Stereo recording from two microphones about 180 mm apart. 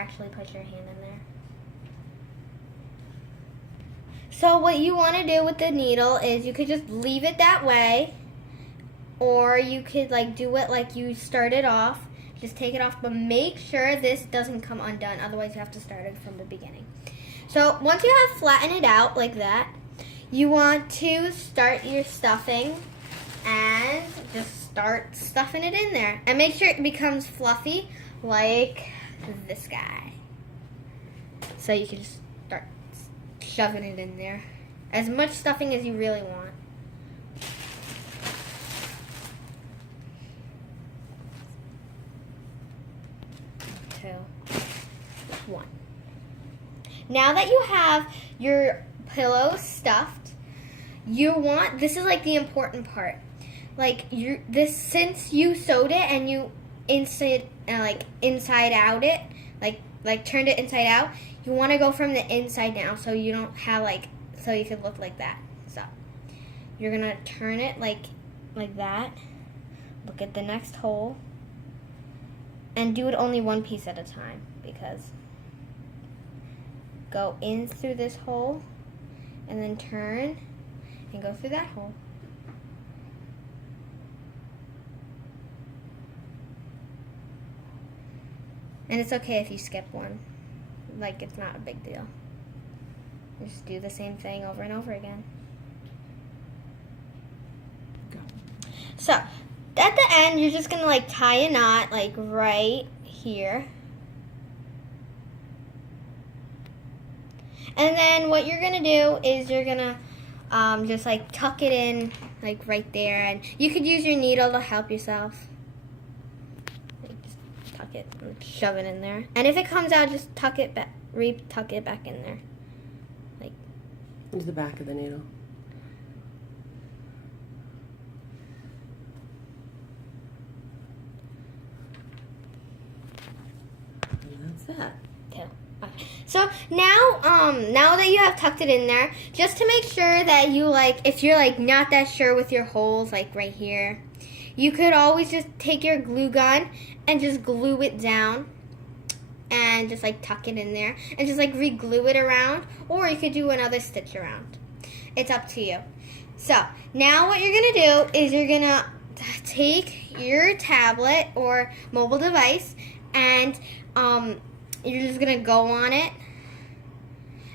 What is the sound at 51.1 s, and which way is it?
A woman's voice, 60° right (ahead or behind).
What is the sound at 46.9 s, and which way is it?
A child's voice, 35° right (ahead or behind).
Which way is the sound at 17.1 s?
65° right (ahead or behind).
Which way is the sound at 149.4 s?
65° right (ahead or behind).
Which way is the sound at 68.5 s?
35° right (ahead or behind).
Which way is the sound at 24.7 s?
70° right (ahead or behind).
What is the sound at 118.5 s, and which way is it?
A woman's voice, 65° right (ahead or behind).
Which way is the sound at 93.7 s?
50° right (ahead or behind).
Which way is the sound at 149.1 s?
65° right (ahead or behind).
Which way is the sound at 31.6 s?
75° right (ahead or behind).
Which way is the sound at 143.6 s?
60° right (ahead or behind).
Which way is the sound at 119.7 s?
65° right (ahead or behind).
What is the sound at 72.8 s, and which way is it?
A woman's voice, 45° right (ahead or behind).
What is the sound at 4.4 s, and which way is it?
A woman's voice, 50° right (ahead or behind).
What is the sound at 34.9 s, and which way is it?
A woman's voice, 65° right (ahead or behind).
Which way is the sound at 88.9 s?
60° right (ahead or behind).